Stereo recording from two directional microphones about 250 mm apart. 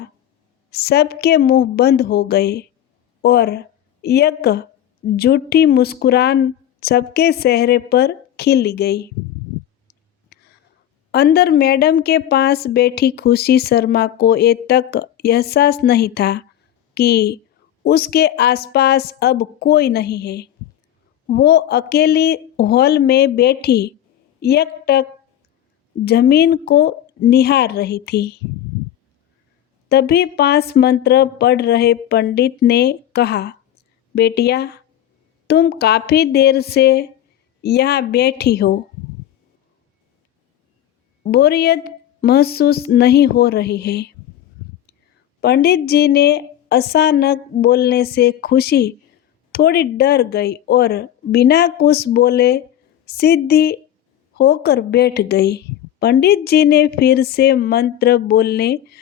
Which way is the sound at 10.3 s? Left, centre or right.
Left.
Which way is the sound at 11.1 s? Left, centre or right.
Left.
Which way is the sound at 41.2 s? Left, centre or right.
Left.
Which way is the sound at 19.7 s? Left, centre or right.
Left.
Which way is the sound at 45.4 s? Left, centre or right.
Left.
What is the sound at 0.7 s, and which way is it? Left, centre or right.
A woman's voice, left.